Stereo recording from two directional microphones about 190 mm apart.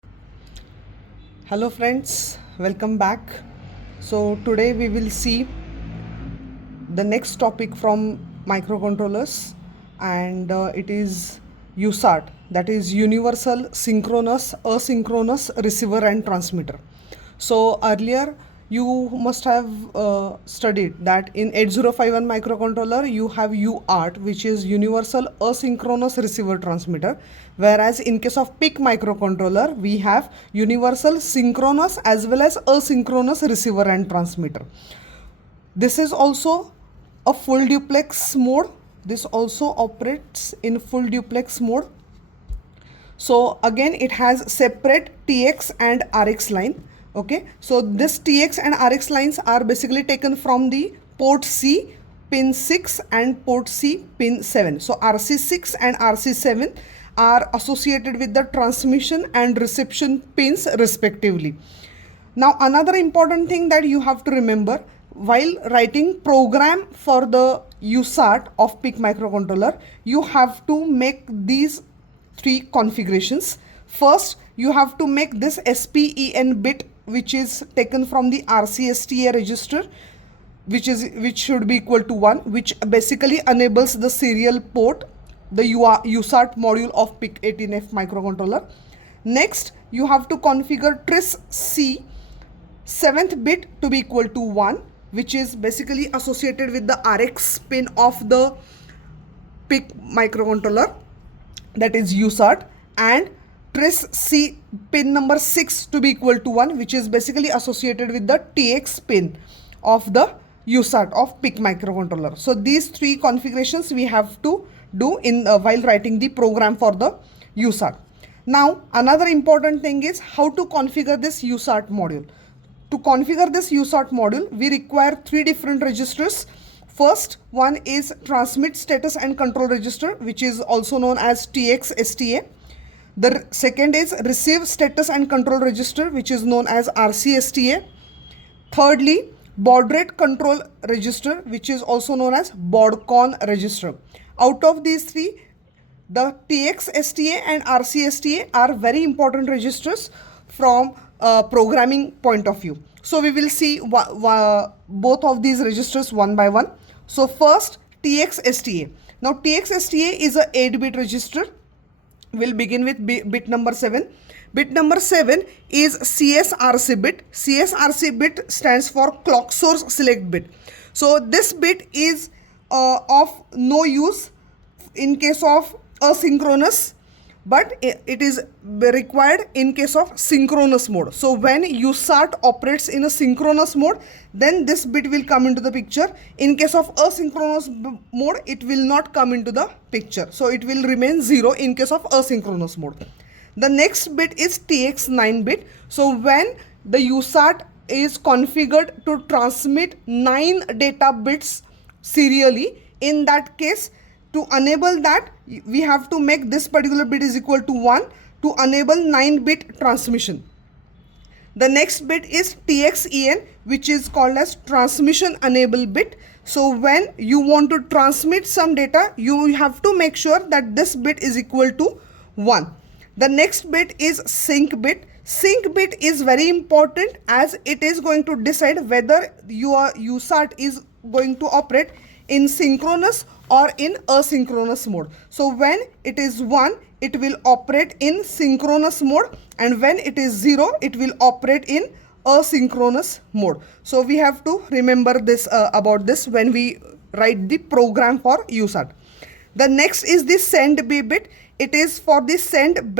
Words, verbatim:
Hello friends, welcome back. So today we will see the next topic from microcontrollers, and uh, it is U S A R T, that is Universal Synchronous Asynchronous Receiver and Transmitter. So earlier you must have uh, studied that in eight zero five one microcontroller you have U A R T, which is Universal Asynchronous Receiver Transmitter, whereas in case of P I C microcontroller we have Universal Synchronous as well as Asynchronous Receiver and Transmitter. This is also a full duplex mode. This also operates in full duplex mode. So again it has separate T X and R X line. Okay, so this T X and R X lines are basically taken from the port C pin six and port C pin seven. So R C six and R C seven are associated with the transmission and reception pins respectively. Now another important thing that you have to remember while writing program for the U S A R T of P I C microcontroller, you have to make these three configurations. First, you have to make this S P E N bit, which is taken from the R C S T A register, which is which should be equal to one, which basically enables the serial port, the U S A R T module of P I C eighteen F microcontroller. Next, you have to configure T R I S C seventh bit to be equal to one, which is basically associated with the R X pin of the P I C microcontroller, that is U S A R T, and T R I S C pin number six to be equal to one, which is basically associated with the T X pin of the U S A R T of P I C microcontroller. So these three configurations we have to do in uh, while writing the program for the U S A R T. Now another important thing is how to configure this U S A R T module. To configure this U S A R T module, we require three different registers. First one is transmit status and control register, which is also known as T X S T A. The second is receive status and control register, which is known as R C S T A. Thirdly, baud rate control register, which is also known as baud con register. Out of these three, the T X S T A and R C S T A are very important registers from a programming point of view. So we will see both of these registers one by one. So first, T X S T A. Now T X S T A is a eight bit register. We'll begin with bit number seven. Bit number seven is C S R C bit. C S R C bit stands for clock source select bit. So this bit is uh, of no use in case of asynchronous, but it is required in case of synchronous mode. So when U S A R T operates in a synchronous mode, then this bit will come into the picture. In case of asynchronous mode, it will not come into the picture. So it will remain zero in case of asynchronous mode. The next bit is T X nine bit. So when the U S A R T is configured to transmit nine data bits serially, in that case, to enable that, we have to make this particular bit is equal to one to enable nine bit transmission. The next bit is T X E N, which is called as transmission enable bit. So when you want to transmit some data, you have to make sure that this bit is equal to one. The next bit is sync bit. Sync bit is very important as it is going to decide whether your U S A R T is going to operate in synchronous or in asynchronous mode. So when it is one, it will operate in synchronous mode, and when it is zero, it will operate in asynchronous mode. So we have to remember this uh, about this when we write the program for U S A R T. The next is the send B bit. It is for the send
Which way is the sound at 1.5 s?
35° right (ahead or behind).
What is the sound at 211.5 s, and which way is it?
A woman's voice, 40° right (ahead or behind).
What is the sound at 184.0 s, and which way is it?
Speech, 40° right (ahead or behind).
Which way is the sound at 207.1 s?
35° right (ahead or behind).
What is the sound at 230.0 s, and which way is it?
Speech, 35° right (ahead or behind).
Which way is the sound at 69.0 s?
35° right (ahead or behind).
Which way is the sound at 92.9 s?
35° right (ahead or behind).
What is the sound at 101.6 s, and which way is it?
A woman's voice, 35° right (ahead or behind).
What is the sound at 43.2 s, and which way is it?
Speech, 30° right (ahead or behind).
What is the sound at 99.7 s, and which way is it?
A woman's voice, 50° right (ahead or behind).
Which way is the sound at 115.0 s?
30° right (ahead or behind).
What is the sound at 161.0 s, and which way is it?
A woman's voice, 35° right (ahead or behind).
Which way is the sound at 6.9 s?
35° right (ahead or behind).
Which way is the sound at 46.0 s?
35° right (ahead or behind).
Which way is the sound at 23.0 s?
35° right (ahead or behind).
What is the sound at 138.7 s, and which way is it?
Speech, 35° right (ahead or behind).